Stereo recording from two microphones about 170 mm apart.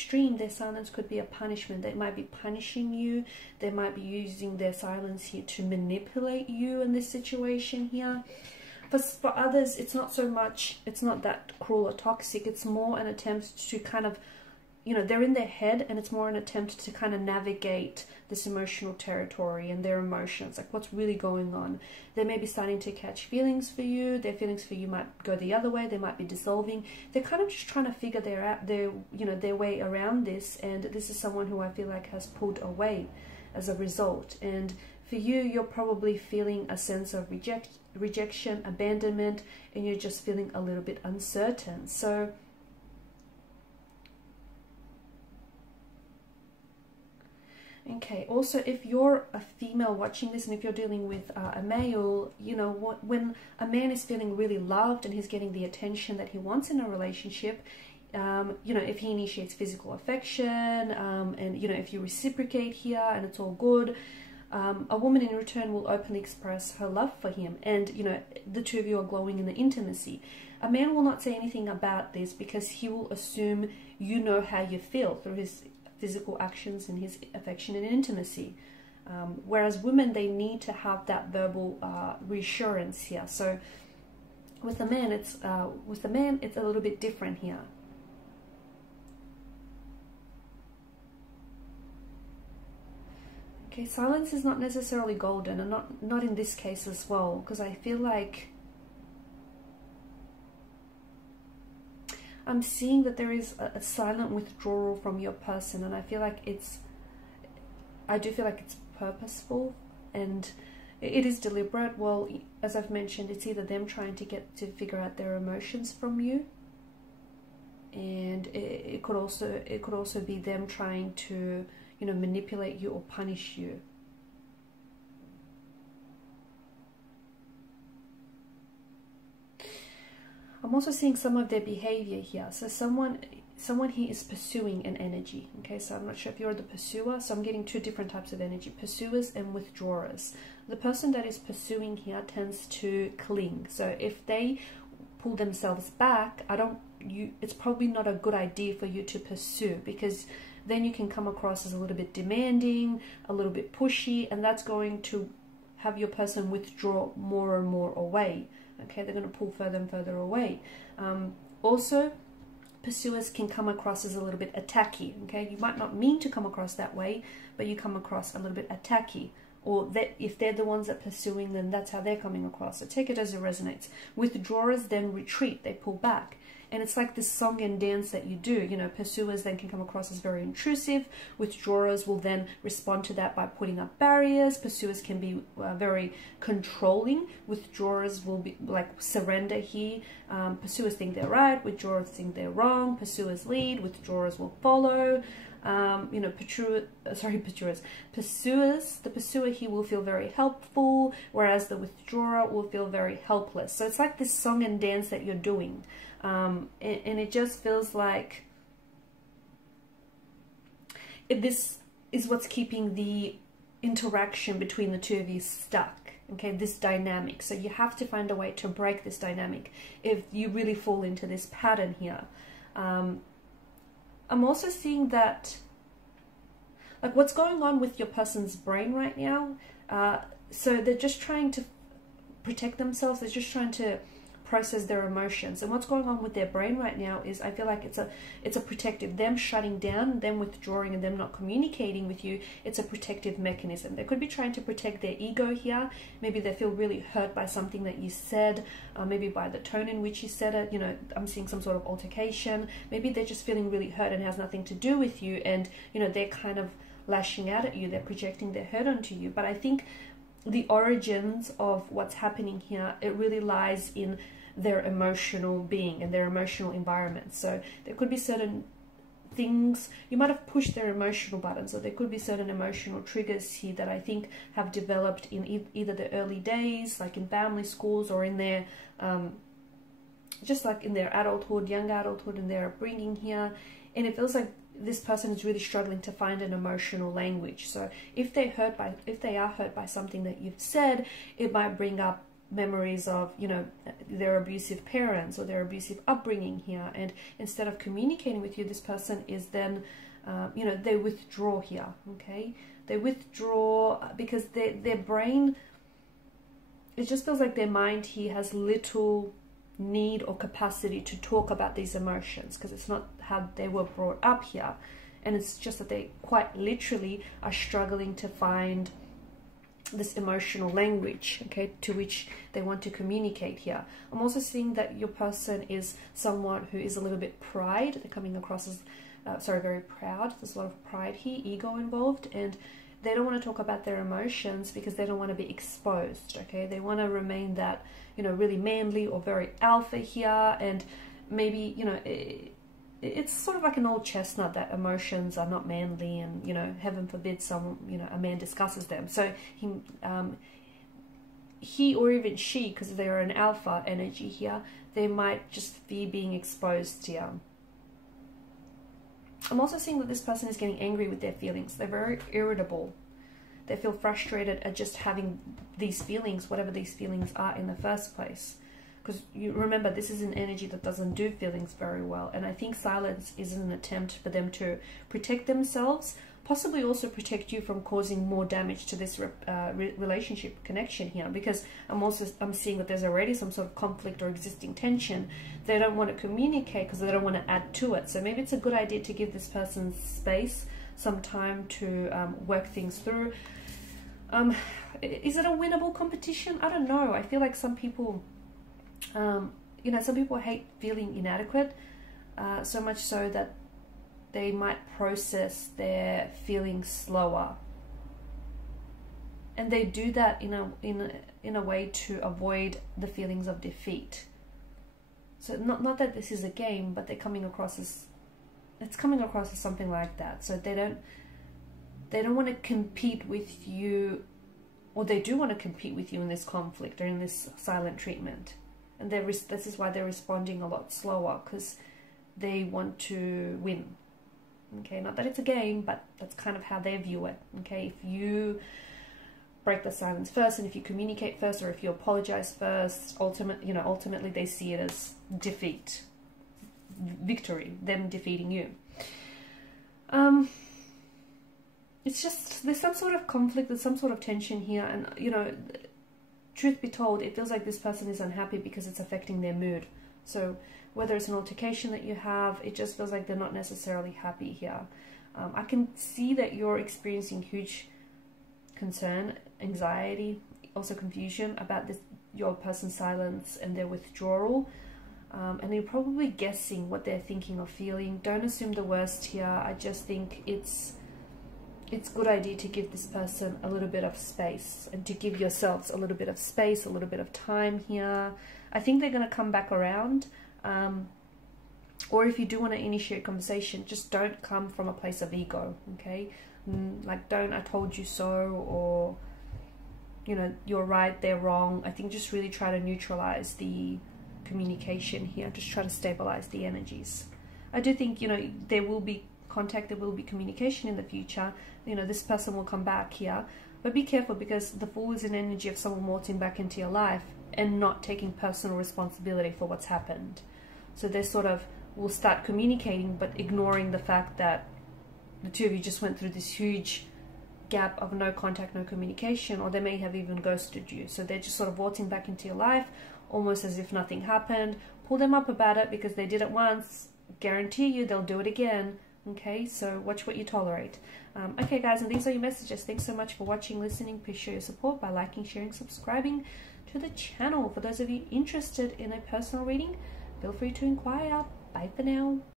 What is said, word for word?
extreme, their silence could be a punishment. They might be punishing you. They might be using their silence here to manipulate you in this situation here. For, for others, it's not so much, it's not that cruel or toxic. It's more an attempt to kind of, you know, they're in their head, and it's more an attempt to kind of navigate this emotional territory and their emotions, like what's really going on. They may be starting to catch feelings for you. Their feelings for you might go the other way. They might be dissolving. They're kind of just trying to figure their out their you know their way around this. And this is someone who I feel like has pulled away as a result. And for you, you're probably feeling a sense of reject rejection, abandonment, and you're just feeling a little bit uncertain. So okay, also if you're a female watching this, and if you're dealing with uh, a male, you know, what, when a man is feeling really loved and he's getting the attention that he wants in a relationship, um, you know, if he initiates physical affection, um, and, you know, if you reciprocate here and it's all good, um, a woman in return will openly express her love for him, and, you know, the two of you are glowing in the intimacy. A man will not say anything about this because he will assume you know how you feel through his physical actions and his affection and intimacy. Um, whereas women, they need to have that verbal uh, reassurance here. So with a man, it's uh, with a man, it's a little bit different here. Okay, silence is not necessarily golden, and not not in this case as well, because I feel like I'm seeing that there is a, a silent withdrawal from your person, and I feel like it's, I do feel like it's purposeful, and it is deliberate. Well, as I've mentioned, it's either them trying to get to figure out their emotions from you, and it, it could also it could also be them trying to, you know, manipulate you or punish you. I'm also seeing some of their behavior here. So someone someone here is pursuing an energy. Okay, so I'm not sure if you're the pursuer. So I'm getting two different types of energy, pursuers and withdrawers. The person that is pursuing here tends to cling. So if they pull themselves back, I don't you it's probably not a good idea for you to pursue, because then you can come across as a little bit demanding, a little bit pushy, and that's going to have your person withdraw more and more away. Okay, they're going to pull further and further away. Um, also, pursuers can come across as a little bit attacky. Okay, you might not mean to come across that way, but you come across a little bit attacky. Or that if they're the ones that are pursuing, then that's how they're coming across. So take it as it resonates. Withdrawers then retreat, they pull back. And it's like this song and dance that you do. You know, pursuers then can come across as very intrusive. Withdrawers will then respond to that by putting up barriers. Pursuers can be uh, very controlling. Withdrawers will be like surrender here. Um, pursuers think they're right. Withdrawers think they're wrong. Pursuers lead. Withdrawers will follow. Um, you know, pursuer, uh, sorry, pursuers. Pursuers, the pursuer here will feel very helpful, whereas the withdrawer will feel very helpless. So it's like this song and dance that you're doing. Um, and, and it just feels like if this is what's keeping the interaction between the two of you stuck. Okay, this dynamic. So you have to find a way to break this dynamic if you really fall into this pattern here. Um, I'm also seeing that, like, what's going on with your person's brain right now. Uh, so they're just trying to protect themselves. They're just trying to process their emotions, and what's going on with their brain right now is, I feel like it's a it's a protective, them shutting down, them withdrawing, and them not communicating with you. It's a protective mechanism. They could be trying to protect their ego here. Maybe they feel really hurt by something that you said, uh, maybe by the tone in which you said it. You know, I'm seeing some sort of altercation. Maybe they're just feeling really hurt and it has nothing to do with you, and you know, they're kind of lashing out at you. They're projecting their hurt onto you. But I think the origins of what's happening here, it really lies in their emotional being and their emotional environment. So there could be certain things, you might have pushed their emotional buttons, so there could be certain emotional triggers here that I think have developed in e either the early days, like in family, schools, or in their um, just like in their adulthood, young adulthood, and their upbringing here. And it feels like this person is really struggling to find an emotional language. So if they hurt by, if they are hurt by something that you've said, it might bring up memories of, you know, their abusive parents or their abusive upbringing here. And instead of communicating with you, this person is then, uh, you know, they withdraw here, okay? They withdraw because their, their brain, it just feels like their mind here has little need or capacity to talk about these emotions, because it's not how they were brought up here. And it's just that they quite literally are struggling to find this emotional language, okay, to which they want to communicate here. I'm also seeing that your person is someone who is a little bit pride. They're coming across as uh, sorry, very proud. There's a lot of pride here, ego involved, and they don't want to talk about their emotions because they don't want to be exposed, okay? They want to remain that, you know, really manly or very alpha here, and maybe, you know, it, it's sort of like an old chestnut that emotions are not manly, and, you know, heaven forbid some, you know, a man discusses them. So he, um, he or even she, because they're an alpha energy here, they might just fear being exposed here. I'm also seeing that this person is getting angry with their feelings. They're very irritable. They feel frustrated at just having these feelings, whatever these feelings are in the first place. Because you remember, this is an energy that doesn't do feelings very well. And I think silence is an attempt for them to protect themselves, possibly also protect you from causing more damage to this uh, re relationship connection here. Because I'm also I'm seeing that there's already some sort of conflict or existing tension. They don't want to communicate because they don't want to add to it. So maybe it's a good idea to give this person space, some time to um, work things through. Um, is it a winnable competition? I don't know. I feel like some people, um, you know, some people hate feeling inadequate, uh, so much so that they might process their feelings slower, and they do that in a in a, in a way to avoid the feelings of defeat. So not not that this is a game, but they're coming across as it's coming across as something like that. So they don't they don't want to compete with you, or they do want to compete with you in this conflict or in this silent treatment, and they're this is why they're responding a lot slower, because they want to win. Okay, not that it's a game, but that's kind of how they view it. Okay, if you break the silence first, and if you communicate first, or if you apologize first, ultimate, you know, ultimately they see it as defeat, victory, them defeating you. Um, it's just there's some sort of conflict, there's some sort of tension here, and you know, truth be told, it feels like this person is unhappy because it's affecting their mood. So whether it's an altercation that you have, it just feels like they're not necessarily happy here. Um, I can see that you're experiencing huge concern, anxiety, also confusion about this your person's silence and their withdrawal. Um, and you're probably guessing what they're thinking or feeling. Don't assume the worst here. I just think it's it's a good idea to give this person a little bit of space, and to give yourselves a little bit of space, a little bit of time here. I think they're going to come back around. Um, or if you do want to initiate conversation, just don't come from a place of ego, okay? Mm, like, don't I told you so, or, you know, you're right, they're wrong. I think just really try to neutralize the communication here. Just try to stabilize the energies. I do think, you know, there will be contact, there will be communication in the future. You know, this person will come back here. But be careful, because the Fool is an energy of someone waltzing back into your life and not taking personal responsibility for what's happened. So they sort of will start communicating, but ignoring the fact that the two of you just went through this huge gap of no contact, no communication, or they may have even ghosted you. So they're just sort of waltzing back into your life, almost as if nothing happened. Pull them up about it, because they did it once. Guarantee you they'll do it again. Okay, so watch what you tolerate. Um, okay, guys, and these are your messages. Thanks so much for watching, listening. Please show your support by liking, sharing, subscribing to the channel. For those of you interested in a personal reading, feel free to inquire. Bye for now.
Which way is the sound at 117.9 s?
50° left (ahead or behind).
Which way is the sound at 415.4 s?
50° left (ahead or behind).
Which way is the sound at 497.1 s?
50° left (ahead or behind).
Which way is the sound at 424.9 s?
50° left (ahead or behind).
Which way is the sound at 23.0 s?
50° left (ahead or behind).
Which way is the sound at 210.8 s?
50° left (ahead or behind).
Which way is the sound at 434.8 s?
50° left (ahead or behind).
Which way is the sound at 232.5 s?
45° left (ahead or behind).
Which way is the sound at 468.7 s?
50° left (ahead or behind).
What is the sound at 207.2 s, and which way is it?
Speech, 50° left (ahead or behind).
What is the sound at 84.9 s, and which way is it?
Speech, 50° left (ahead or behind).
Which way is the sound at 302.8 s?
50° left (ahead or behind).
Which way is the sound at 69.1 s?
50° left (ahead or behind).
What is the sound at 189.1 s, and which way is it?
Speech, 50° left (ahead or behind).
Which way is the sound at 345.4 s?
50° left (ahead or behind).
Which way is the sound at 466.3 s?
50° left (ahead or behind).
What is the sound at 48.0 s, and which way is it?
Speech, 50° left (ahead or behind).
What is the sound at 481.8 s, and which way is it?
Speech, 50° left (ahead or behind).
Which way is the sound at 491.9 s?
50° left (ahead or behind).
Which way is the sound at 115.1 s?
50° left (ahead or behind).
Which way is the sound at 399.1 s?
50° left (ahead or behind).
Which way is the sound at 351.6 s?
50° left (ahead or behind).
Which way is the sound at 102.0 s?
50° left (ahead or behind).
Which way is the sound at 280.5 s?
45° left (ahead or behind).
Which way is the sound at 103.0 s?
50° left (ahead or behind).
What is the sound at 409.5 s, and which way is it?
A woman's voice, 50° left (ahead or behind).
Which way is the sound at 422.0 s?
50° left (ahead or behind).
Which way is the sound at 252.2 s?
45° left (ahead or behind).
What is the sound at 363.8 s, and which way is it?
A woman's voice, 50° left (ahead or behind).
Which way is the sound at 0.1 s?
50° left (ahead or behind).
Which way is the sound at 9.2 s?
45° left (ahead or behind).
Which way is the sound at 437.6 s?
50° left (ahead or behind).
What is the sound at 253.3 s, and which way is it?
Speech, 45° left (ahead or behind).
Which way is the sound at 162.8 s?
50° left (ahead or behind).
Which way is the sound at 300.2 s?
50° left (ahead or behind).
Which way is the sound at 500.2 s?
50° left (ahead or behind).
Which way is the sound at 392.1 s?
45° left (ahead or behind).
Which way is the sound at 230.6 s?
50° left (ahead or behind).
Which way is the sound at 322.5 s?
55° left (ahead or behind).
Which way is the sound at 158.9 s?
50° left (ahead or behind).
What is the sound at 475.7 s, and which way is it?
Speech, 50° left (ahead or behind).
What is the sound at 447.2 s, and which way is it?
A woman's voice, 50° left (ahead or behind).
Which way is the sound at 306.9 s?
50° left (ahead or behind).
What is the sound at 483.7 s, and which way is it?
A woman's voice, 50° left (ahead or behind).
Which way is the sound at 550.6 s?
50° left (ahead or behind).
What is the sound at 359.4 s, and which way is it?
A woman's voice, 50° left (ahead or behind).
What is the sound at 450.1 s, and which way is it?
Speech, 55° left (ahead or behind).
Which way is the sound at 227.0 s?
50° left (ahead or behind).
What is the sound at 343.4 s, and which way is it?
Speech, 50° left (ahead or behind).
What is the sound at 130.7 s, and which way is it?
A woman's voice, 50° left (ahead or behind).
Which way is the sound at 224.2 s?
50° left (ahead or behind).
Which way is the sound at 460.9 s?
45° left (ahead or behind).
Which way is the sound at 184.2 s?
55° left (ahead or behind).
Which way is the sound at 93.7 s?
50° left (ahead or behind).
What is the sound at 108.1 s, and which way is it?
A woman's voice, 45° left (ahead or behind).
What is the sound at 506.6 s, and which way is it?
A woman's voice, 50° left (ahead or behind).